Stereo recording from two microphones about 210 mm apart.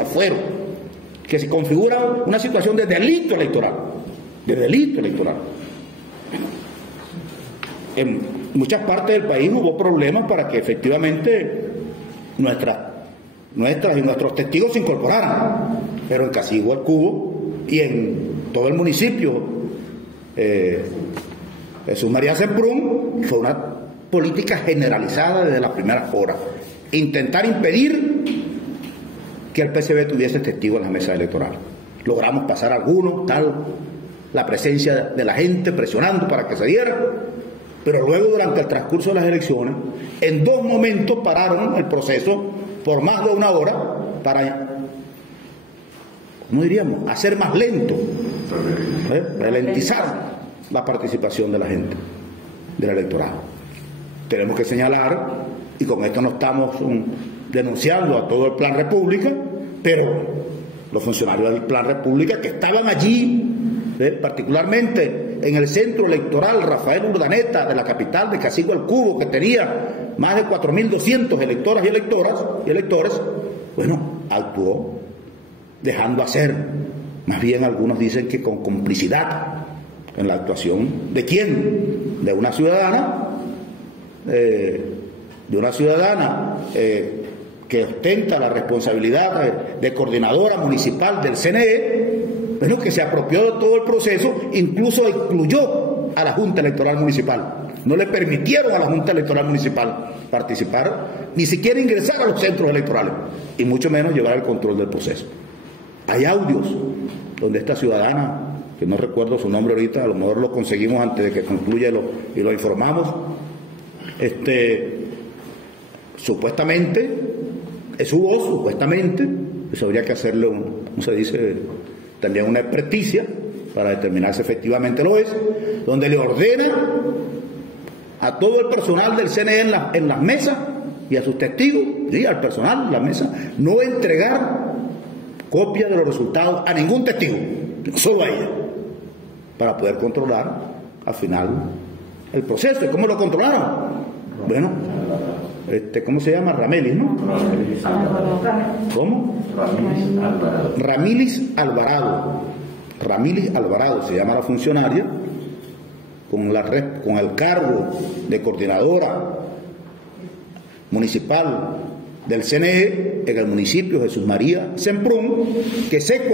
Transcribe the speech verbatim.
fuero, que se configura una situación de delito electoral, de delito electoral. En muchas partes del país hubo problemas para que efectivamente nuestras, nuestras y nuestros testigos se incorporaran, pero en Casigual, Cubo y en todo el municipio eh, Jesús María Semprún fue una política generalizada desde las primeras horas, intentar impedir que el P S B tuviese testigos en la mesa electoral. Logramos pasar algunos, tal, la presencia de la gente presionando para que se diera, pero luego durante el transcurso de las elecciones, en dos momentos pararon el proceso por más de una hora para, ¿cómo diríamos?, hacer más lento, ¿eh? ralentizar la participación de la gente, del electorado. Tenemos que señalar, y con esto no estamos um, denunciando a todo el Plan República, pero los funcionarios del Plan República que estaban allí, ¿eh? particularmente en el centro electoral Rafael Urdaneta de la capital de Casigual, Cubo, que tenía más de cuatro mil doscientos electoras y electoras y electores, bueno, actuó dejando hacer, más bien algunos dicen que con complicidad en la actuación de quién, de una ciudadana, eh, de una ciudadana eh, que ostenta la responsabilidad de, de coordinadora municipal del C N E, bueno, que se apropió de todo el proceso, incluso excluyó a la Junta Electoral Municipal. No le permitieron a la Junta Electoral Municipal participar, ni siquiera ingresar a los centros electorales, y mucho menos llevar el control del proceso. Hay audios donde esta ciudadana, que no recuerdo su nombre ahorita, a lo mejor lo conseguimos antes de que concluya y lo, y lo informamos, este, supuestamente, es su voz, supuestamente, eso habría que hacerle, un, ¿cómo se dice?, también una experticia para determinar si efectivamente lo es, donde le ordena a todo el personal del C N E en, la, en las mesas y a sus testigos, y al personal de la mesa, no entregar copia de los resultados a ningún testigo, solo a ella, para poder controlar al final el proceso. ¿Y cómo lo controlaron? Bueno, este, ¿cómo se llama? Ramelis, ¿no? ¿Cómo? Ramilis Alvarado. Ramilis Alvarado se llama la funcionaria, con, la, con el cargo de coordinadora municipal del C N E en el municipio Jesús María Semprún, que se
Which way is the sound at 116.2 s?
40° right (ahead or behind).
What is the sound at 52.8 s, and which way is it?
A man's voice, 45° right (ahead or behind).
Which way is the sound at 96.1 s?
40° right (ahead or behind).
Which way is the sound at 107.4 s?
40° right (ahead or behind).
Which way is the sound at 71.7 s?
40° right (ahead or behind).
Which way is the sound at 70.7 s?
40° right (ahead or behind).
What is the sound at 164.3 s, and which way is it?
A man's voice, 55° right (ahead or behind).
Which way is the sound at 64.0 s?
45° right (ahead or behind).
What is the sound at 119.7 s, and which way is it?
A man's voice, 40° right (ahead or behind).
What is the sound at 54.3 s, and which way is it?
A man's voice, 40° right (ahead or behind).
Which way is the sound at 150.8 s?
40° right (ahead or behind).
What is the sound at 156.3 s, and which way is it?
Speech, 45° right (ahead or behind).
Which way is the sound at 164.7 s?
40° right (ahead or behind).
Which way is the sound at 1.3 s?
40° right (ahead or behind).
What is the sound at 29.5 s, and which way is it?
A man's voice, 45° right (ahead or behind).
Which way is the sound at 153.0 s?
40° right (ahead or behind).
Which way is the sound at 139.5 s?
45° right (ahead or behind).